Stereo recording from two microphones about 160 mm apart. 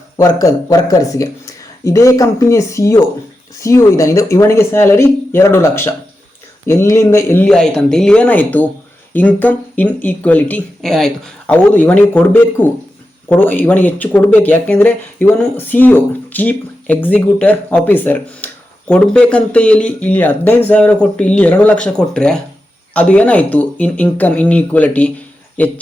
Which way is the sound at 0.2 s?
20° left (ahead or behind).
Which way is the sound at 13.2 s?
10° left (ahead or behind).